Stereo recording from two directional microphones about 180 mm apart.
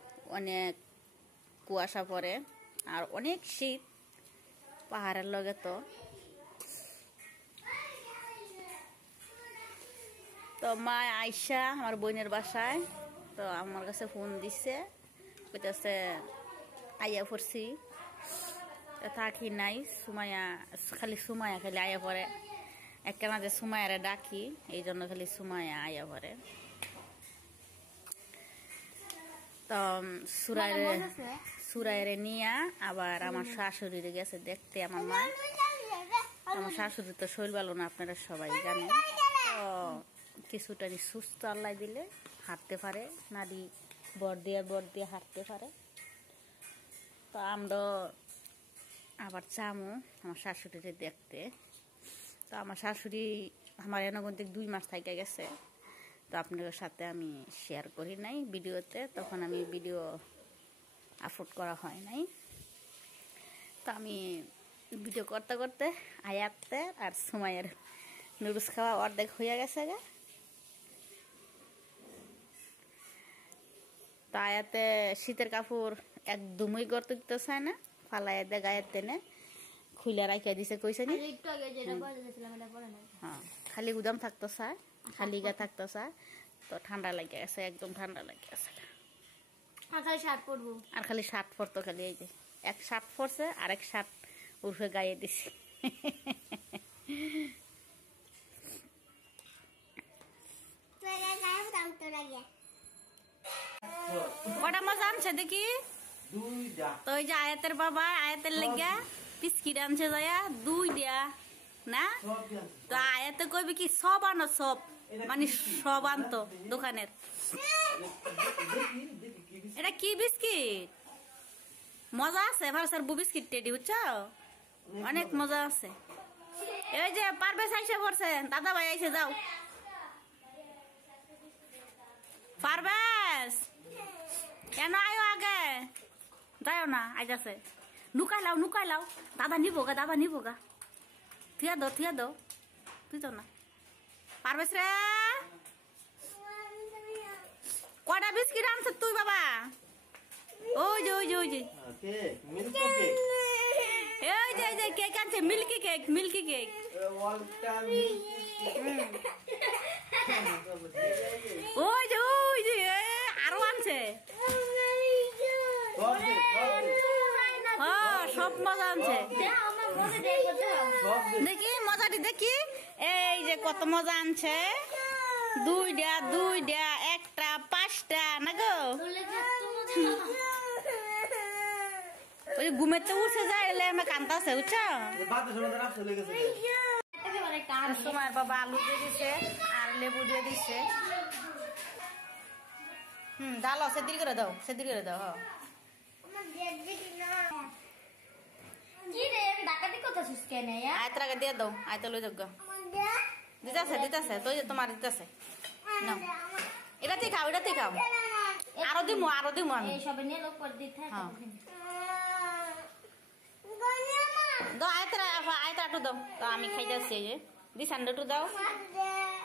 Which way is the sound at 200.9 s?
Centre (ahead or behind).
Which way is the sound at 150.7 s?
5° left (ahead or behind).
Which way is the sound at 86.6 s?
5° left (ahead or behind).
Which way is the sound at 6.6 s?
15° left (ahead or behind).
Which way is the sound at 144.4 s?
5° left (ahead or behind).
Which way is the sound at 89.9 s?
35° right (ahead or behind).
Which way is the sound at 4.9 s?
15° left (ahead or behind).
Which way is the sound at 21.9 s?
5° left (ahead or behind).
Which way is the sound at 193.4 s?
5° right (ahead or behind).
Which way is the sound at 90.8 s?
5° left (ahead or behind).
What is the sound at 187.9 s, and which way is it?
A woman's voice, 10° left (ahead or behind).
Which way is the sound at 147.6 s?
Centre (ahead or behind).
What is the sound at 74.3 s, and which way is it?
Speech, 15° left (ahead or behind).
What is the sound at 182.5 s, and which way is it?
A woman's voice, 10° left (ahead or behind).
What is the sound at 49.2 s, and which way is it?
Speech, 5° left (ahead or behind).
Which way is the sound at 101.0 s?
40° left (ahead or behind).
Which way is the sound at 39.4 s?
10° left (ahead or behind).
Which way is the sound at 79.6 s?
30° left (ahead or behind).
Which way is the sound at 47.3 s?
30° left (ahead or behind).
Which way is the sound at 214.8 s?
15° left (ahead or behind).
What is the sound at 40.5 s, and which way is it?
A woman's voice, 10° left (ahead or behind).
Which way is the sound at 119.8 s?
Centre (ahead or behind).